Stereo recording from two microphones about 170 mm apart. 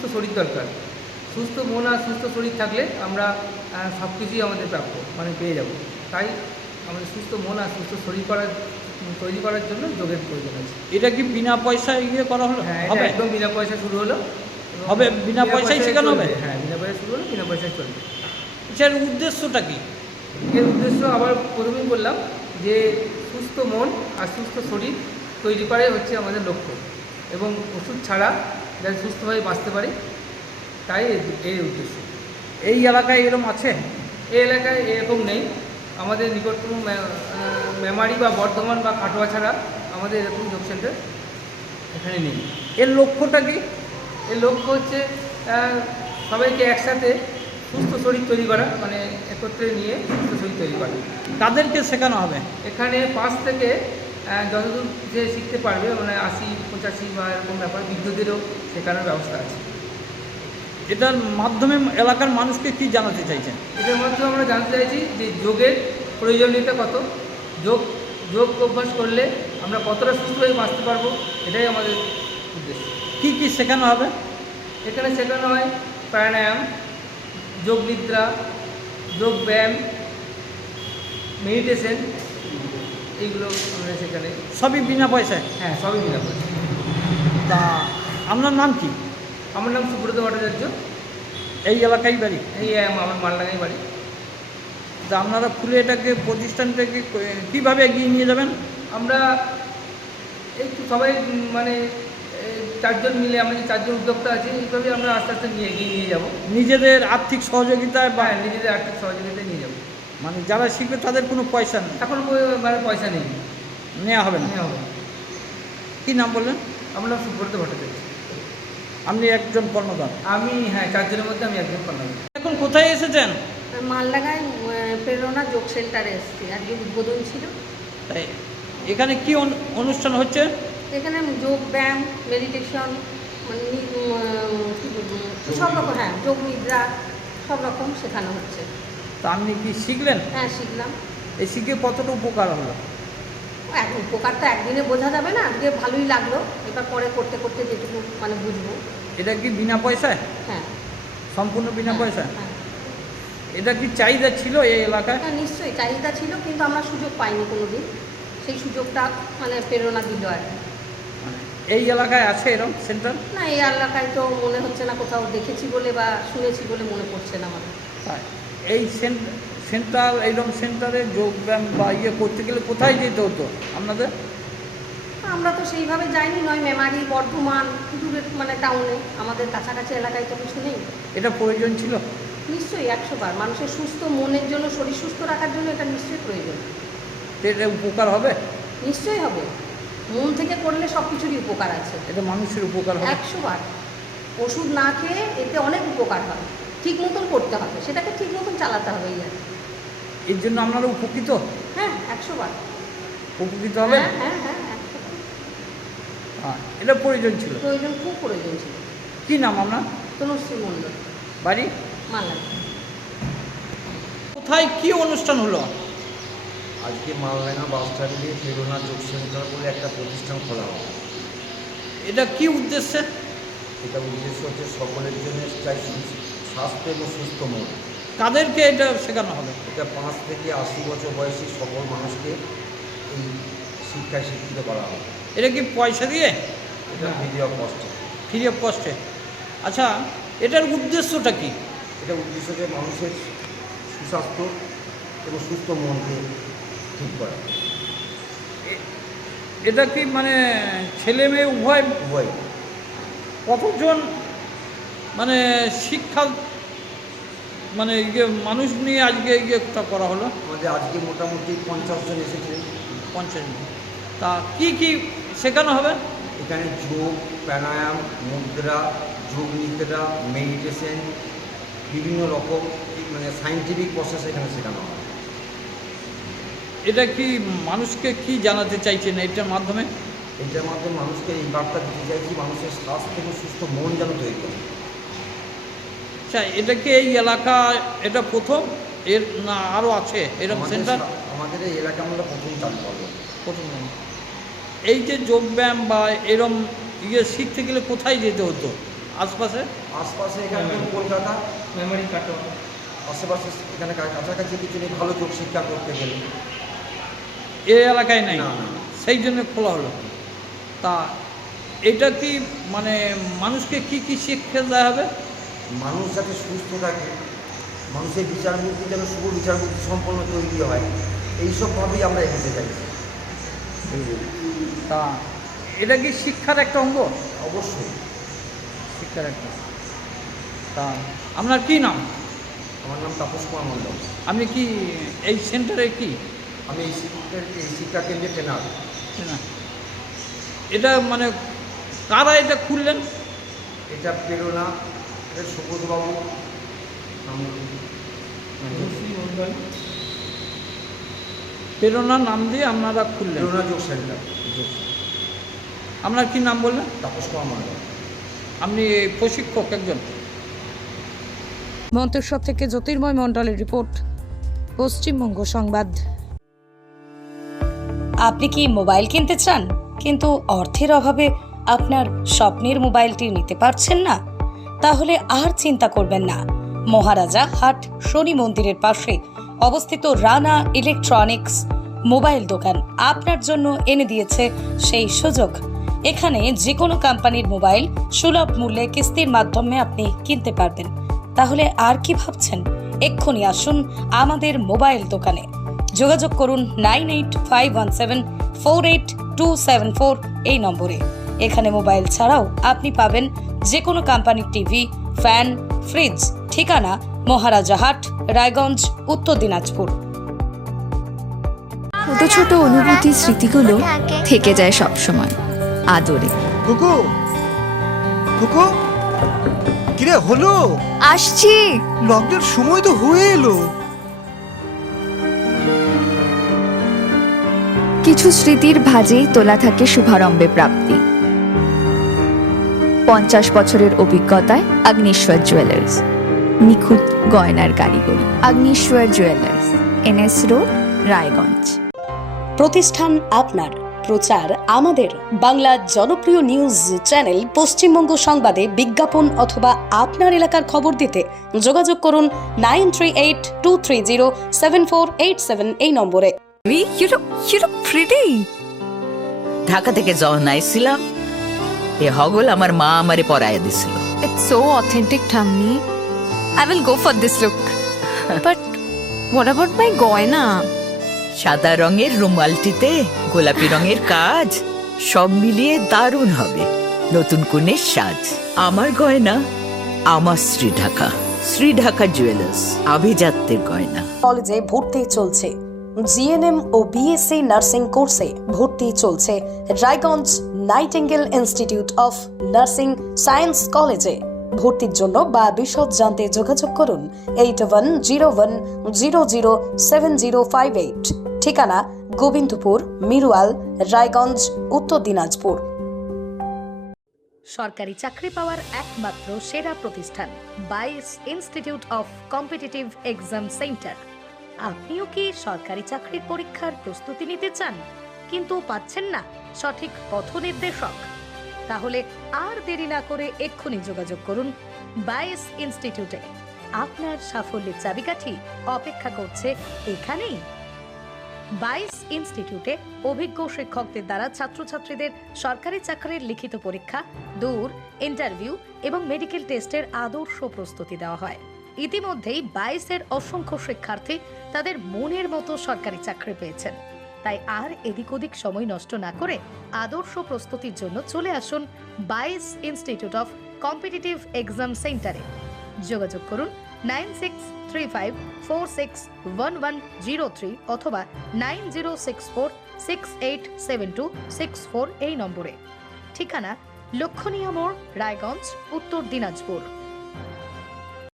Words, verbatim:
শরীর দরকার। সুস্থ মন আর সুস্থ শরীর থাকলে আমরা সব কিছুই আমাদের প্রাপ্য মানে পেয়ে যাব। তাই আমাদের সুস্থ মন আর সুস্থ শরীর করার তৈরি করার জন্য যোগের প্রয়োজন আছে। এটা কি বিনা পয়সায় ইয়ে করা হলো? হ্যাঁ, এটা একদম বিনা পয়সা শুরু হলো, হবে বিনা পয়সায় শেখানো হবে। হ্যাঁ, বিনা পয়সায় শুরু হলো, বিনা পয়সায় চলবে। এর উদ্দেশ্যটা কি? এর উদ্দেশ্য আবার প্রথমেই বললাম যে সুস্থ মন আর সুস্থ শরীর তৈরি করাই হচ্ছে আমাদের লক্ষ্য, এবং ওষুধ ছাড়া যাতে সুস্থভাবে বাঁচতে পারি, তাই এই উদ্দেশ্য। এই এলাকায় এরকম আছে? এই এলাকায় এরকম নেই। আমাদের নিকটতম মেমারি বা বর্ধমান বা কাটোয়া ছাড়া আমাদের এরকম যোগ সেন্টার এখানে নেই। এর লক্ষ্যটা কি? এর লক্ষ্য হচ্ছে সবাইকে একসাথে সুস্থ শরীর তৈরি করা, মানে একত্রে নিয়ে সুস্থ শরীর তৈরি করা। তাদেরকে শেখানো হবে এখানে পাঁচ থেকে যতদূর যে শিখতে পারবে, মানে আশি পঁচাশি বা এরকম ব্যাপার, বৃদ্ধদেরও শেখানোর ব্যবস্থা আছে। এটার মাধ্যমে এলাকার মানুষকে কি জানাতে চাইছেন? এটার মাধ্যমে আমরা জানতে চাইছি যে যোগের প্রয়োজনীয়তা কত, যোগ যোগ অভ্যাস করলে আমরা কতটা সুস্থভাবে বাঁচতে পারবো, এটাই আমাদের উদ্দেশ্য। কী কী শেখানো হবে? এখানে শেখানো হয় প্রাণায়াম, যোগ নিদ্রা, যোগ ব্যায়াম, মেডিটেশন, এইগুলো আমরা সেখানে সবই বিনা পয়সায়। হ্যাঁ, সবই বিনা পয়সায়। তা আপনার নাম কি? আমার নাম সুব্রত ভট্টাচার্য। এই এলাকায় বাড়ি? এই আমার মালডাঙ্গায় বাড়ি। তা আপনারা খুলে এটাকে প্রতিষ্ঠানটাকে কীভাবে এগিয়ে নিয়ে যাবেন? আমরা একটু সবাই মানে চারজন মিলে, আমরা যে চারজন উদ্যোক্তা আছি, এইভাবে আমরা আস্তে আস্তে নিয়ে এগিয়ে নিয়ে যাব। নিজেদের আর্থিক সহযোগিতায়? বা নিজেদের আর্থিক সহযোগিতায় নিয়ে যাব। মানে যারা শিখবে তাদের কোনো পয়সা নেই? এখন মানে পয়সা নেই, নেওয়া হবে না। নেওয়া হবে। কী নাম বললেন? আমার নাম সুব্রত ভট্টাচার্য। আপনি একজন কর্মদান? আমি হ্যাঁ, চারজনের মধ্যে আমি একজন কর্মদান। এখন কোথায় এসেছেন? মালডাঙ্গায় প্রেরণা যোগ সেন্টারে এসেছি, আজকে উদ্বোধন ছিল। তাই এখানে কি অনুষ্ঠান হচ্ছে? এখানে যোগ ব্যায়াম, মেডিটেশন, মানে কী বলবো, সব রকম, হ্যাঁ, যোগ নিদ্রা সব রকম শেখানো হচ্ছে। তা আপনি কি শিখলেন? হ্যাঁ, শিখলাম। এই শিখে কতটা উপকার হলো? এখন উপকারটা একদিনে বোঝা যাবে না, আজকে ভালোই লাগলো, এবার পরে করতে করতে যেটুকু মানে বুঝবো। এটা কি বিনা পয়সায়? হ্যাঁ, সম্পূর্ণ বিনা পয়সায়। হ্যাঁ। এটা কি চাহিদা ছিল এই এলাকায়? হ্যাঁ, নিশ্চয়ই চাহিদা ছিল, কিন্তু আমরা সুযোগ পাইনি কোনো দিন। সেই সুযোগটা মানে প্রেরণা দিল আর কি। এই এলাকায় আছে এরকম সেন্টার? না, এই এলাকায় তো মনে হচ্ছে না, কোথাও দেখেছি বলে বা শুনেছি বলে মনে পড়ছে না আমাদের। এই সেন্টার সেন্টার এইরকম সেন্টারে যোগব্যায়াম বা ইয়ে করতে গেলে কোথায় যেতে হতো আপনাদের? আমরা তো সেইভাবে যাইনি, নয় মেমারি, বর্ধমান, দূরের মানে টাউনে, আমাদের কাছাকাছি এলাকায় তো কিছু নেই। এটা প্রয়োজন ছিল? নিশ্চয়ই, একশো বার। মানুষের সুস্থ মনের জন্য, শরীর সুস্থ রাখার জন্য এটা নিশ্চয়ই প্রয়োজন। এটা উপকার হবে? নিশ্চয়ই হবে। মন থেকে করলে সব কিছুরই উপকার আছে। এটা মানুষের উপকার হবে একশো বার। ওষুধ না খেয়ে এতে অনেক উপকার হয়। ঠিক মতন করতে হবে, সেটাকে ঠিক মতন চালাতে হবে। এই আর এর জন্য আপনারা উপকৃত? হ্যাঁ, একশো বার উপকৃত হবে। হ্যাঁ হ্যাঁ একশো বার। হ্যাঁ, এটা প্রয়োজন ছিল, প্রয়োজন, খুব প্রয়োজন ছিল। কী নাম আপনার? তনুশ্রী মণ্ডল। বাড়ি? মালদা। কোথায় কী অনুষ্ঠান হলো? আজকে মালডাঙ্গা বাস স্ট্যান্ডে প্রেরণা যোগ সেন্টার বলে একটা প্রতিষ্ঠান খোলা হবে। এটা কি উদ্দেশ্যে? এটা উদ্দেশ্য হচ্ছে সকলের জন্য চাই স্বাস্থ্য এবং সুস্থ মন। কাদেরকে এটা শেখানো হবে? এটা পাঁচ থেকে আশি বছর বয়সী সকল মানুষকে এই শিক্ষায় শিক্ষিত করা হবে। এটা কি পয়সা দিয়ে? এটা ফ্রি অফ কস্টে। Free of কস্টে। আচ্ছা, এটার উদ্দেশ্যটা কি? এটা উদ্দেশ্য হচ্ছে মানুষের সুস্বাস্থ্য এবং সুস্থ মনকে ঠিক করা। এটা কি মানে ছেলে মেয়ে উভয়? উভয়। কতজন মানে শিক্ষা মানে ইয়ে মানুষ নিয়ে আজকে ইয়েটা করা হলো? আমাদের আজকে মোটামুটি পঞ্চাশ জন এসেছে। পঞ্চাশ জন। তা কি কি শেখানো হবে? এখানে যোগ, প্রাণায়াম, মুদ্রা, যোগ নিদ্রা, মেডিটেশন, বিভিন্ন রকম মানে সায়েন্টিফিক প্রসেস এখানে শেখানো হবে। এটা কি মানুষকে কি জানাতে চাইছেন এটার মাধ্যমে? এটার মাধ্যমে মানুষকে এই বার্তা দিতে চাইছি, মানুষের স্বাস্থ্য এবং সুস্থ মন যেন তৈরি করে। আচ্ছা, এটা কি এই এলাকা এটা প্রথম এর না আরও আছে এরকম সেন্টার? আমাদের এই এলাকা আমরা প্রথম চালু করবো। প্রথম এই যে যোগব্যায়াম বা এরম ইয়ে শিখতে গেলে কোথায় যেতে হতো? আশপাশে আশপাশে এখানে কলকাতা মেমোরি কাটো আশেপাশে এখানে কাছাকাছি কিছু নেই ভালো যোগ শিক্ষা করতে গেলে, এ এলাকায় নাই, সেই জন্য খোলা হলো। তা এটা কি মানে মানুষকে কি কি শিক্ষা দেওয়া হবে? মানুষ যাতে সুস্থ থাকে, মানুষের বিচার বুদ্ধি যেন শুভ বিচার বুদ্ধি সম্পন্ন তৈরি হয়, এইসবভাবেই আমরা এগোতে চাই। তা এটা কি শিক্ষার একটা অঙ্গ? অবশ্যই শিক্ষার একটা। তা আপনার কি নাম? আমার নাম তাপস কুমার মণ্ডল। আপনি কি এই সেন্টারে কি? আমি এই এই শিক্ষা কেন্দ্রে ট্রেনার। ট্রেনার। এটা মানে কারা এটা খুললেন? এটা প্রেরণা, এটা সুবোধবাবু, প্রেরণা নাম দিয়ে আপনারা খুললেন প্রেরণা যোগ সেন্টার। আপনার কি নাম বললেন? তাপস কুমার মণ্ডল। আপনি প্রশিক্ষক একজন। মন্তেশ্বর থেকে জ্যোতির্ময় মণ্ডলের রিপোর্ট, পশ্চিমবঙ্গ সংবাদ। আপনি কি মোবাইল কিনতে চান কিন্তু অর্থের অভাবে আপনার স্বপ্নের মোবাইলটি নিতে পারছেন না? তাহলে আর চিন্তা করবেন না। মহারাজা হাট শনি মন্দিরের পাশে অবস্থিত রানা ইলেকট্রনিক্স মোবাইল দোকান আপনার জন্য এনে দিয়েছে সেই সুযোগ। এখানে যে কোনো কোম্পানির মোবাইল সুলভ মূল্যে কিস্তির মাধ্যমে আপনি কিনতে পারবেন। তাহলে আর কি ভাবছেন? এক্ষুনি আসুন আমাদের মোবাইল দোকানে। যোগাযোগ করুন nine eight five one seven four eight two seven four এই নম্বরে। এখানে মোবাইল ছাড়াও আপনি পাবেন যে কোনো কোম্পানির টিভি, ফ্যান, ফ্রিজ। ঠিকানা মহারাজা হাট, রায়গঞ্জ, উত্তর দিনাজপুর। ছোট ছোট অনুভূতি স্মৃতিগুলো থেকে যায় সবসময় আদরে। কুকু কুকু কিরে হলো? আসছি। লকডাউন সময় তো হয়ে এলো। কিছু স্মৃতির ভাজেই তোলা থাকে শুভারম্ভে প্রাপ্তি। পঞ্চাশ বছরের অভিজ্ঞতায় আগ্নেশ্বর জুয়েলার্স, নিখুঁত গয়নার কারিগরি। Agneshwar jewellers, NS road, Raiganj. প্রতিষ্ঠান আপনার, প্রচার আমাদের। বাংলা জনপ্রিয় নিউজ চ্যানেল পশ্চিমবঙ্গ সংবাদে বিজ্ঞাপন অথবা আপনার এলাকার খবর দিতে যোগাযোগ করুন nine three eight two three zero seven four eight seven এই নম্বরে। You look, you look pretty. Dhaka থেকে যখন আইছিলাম এ হগল আমার মা আমারে পরাইয়া দিছিল। It's so authentic, Thamni. I will go for this look. But what about my গয়না? সাদা রঙের রুমালটিতে গোলাপি রঙের কাজ, সব মিলিয়ে দারুণ হবে। নতুন কনের সাজ। আমার গয়না আমার শ্রী ঢাকা, শ্রী ঢাকা জুয়েলার্স, আভিজাত্যের গয়না। কলেজে ভর্তি চলছে। জিএনএম ও বিএসসি নার্সিং কোর্সে ভর্তি চলছে Raiganj nightingale institute of nursing science কলেজে। ভর্তির জন্য বা বিশদ জানতে যোগাযোগ করুন eight one zero one zero zero seven zero five eight. ঠিকানা গোবিন্দপুর, মিরুয়াল, রায়গঞ্জ, উত্তর দিনাজপুর। সরকারি চাকরি পাওয়ার একমাত্র সেরা প্রতিষ্ঠান বাইস institute of competitive exam centre. আপনিও কি সরকারি চাকরির পরীক্ষার প্রস্তুতি নিতে চান কিন্তু পাচ্ছেন না সঠিক পথ নির্দেশক? তাহলে আর দেরি না করে এক্ষুনি যোগাযোগ করুন বাইস ইনস্টিটিউটে। আপনার সাফল্যের চাবিকাঠি অপেক্ষা করছে এখানেই। বাইস ইনস্টিটিউটে অভিজ্ঞ শিক্ষকদের দ্বারা ছাত্রছাত্রীদের সরকারি চাকরির লিখিত পরীক্ষা, দূর, ইন্টারভিউ এবং মেডিকেল টেস্টের আদর্শ প্রস্তুতি দেওয়া হয়। ইতিমধ্যেই বাইশের অসংখ্য শিক্ষার্থী তাদের মনের মতো সরকারি চাকরি পেয়েছেন। তাই আর এদিক ওদিক সময় নষ্ট না করে আদর্শ প্রস্তুতির জন্য চলে আসুন বাইস ইনস্টিটিউট অফ কম্পিটিটিভ এক্সাম সেন্টারে। যোগাযোগ করুন nine six three five four six one one zero three অথবা nine zero six four six eight seven two six four এই নম্বরে। ঠিকানা লক্ষণীয় মোড়, রায়গঞ্জ, উত্তর দিনাজপুর।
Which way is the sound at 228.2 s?
Centre (ahead or behind).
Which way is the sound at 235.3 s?
5° right (ahead or behind).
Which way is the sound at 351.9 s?
5° right (ahead or behind).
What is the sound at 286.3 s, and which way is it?
A man's voice, 5° right (ahead or behind).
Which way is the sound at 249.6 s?
20° left (ahead or behind).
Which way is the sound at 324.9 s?
20° left (ahead or behind).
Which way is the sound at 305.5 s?
Centre (ahead or behind).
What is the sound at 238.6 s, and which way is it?
A man's voice, centre (ahead or behind).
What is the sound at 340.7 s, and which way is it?
Speech, 5° right (ahead or behind).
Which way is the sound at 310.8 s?
5° right (ahead or behind).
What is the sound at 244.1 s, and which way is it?
A man's voice, centre (ahead or behind).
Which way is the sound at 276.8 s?
10° right (ahead or behind).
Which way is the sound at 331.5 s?
5° right (ahead or behind).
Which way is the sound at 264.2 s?
5° right (ahead or behind).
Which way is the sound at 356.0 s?
10° right (ahead or behind).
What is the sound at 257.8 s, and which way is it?
A man's voice, 5° right (ahead or behind).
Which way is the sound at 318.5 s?
Centre (ahead or behind).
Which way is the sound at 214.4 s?
Centre (ahead or behind).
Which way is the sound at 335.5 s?
10° right (ahead or behind).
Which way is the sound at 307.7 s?
5° right (ahead or behind).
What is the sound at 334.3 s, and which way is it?
Speech, 10° right (ahead or behind).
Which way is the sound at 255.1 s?
5° right (ahead or behind).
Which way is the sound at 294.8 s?
Centre (ahead or behind).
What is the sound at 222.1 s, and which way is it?
A man's voice, centre (ahead or behind).